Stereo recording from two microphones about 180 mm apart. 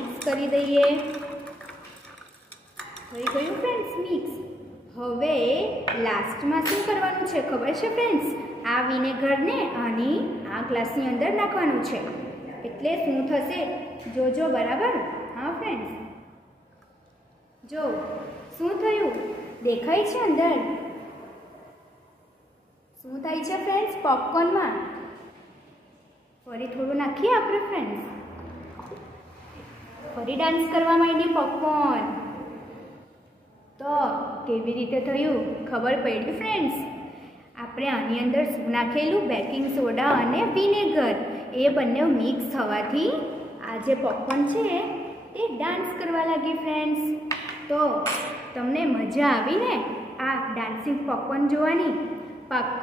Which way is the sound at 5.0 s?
Centre (ahead or behind).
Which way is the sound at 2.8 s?
5° left (ahead or behind).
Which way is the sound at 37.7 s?
Centre (ahead or behind).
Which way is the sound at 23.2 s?
20° left (ahead or behind).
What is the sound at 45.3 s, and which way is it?
A woman's voice, 5° right (ahead or behind).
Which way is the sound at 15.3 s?
Centre (ahead or behind).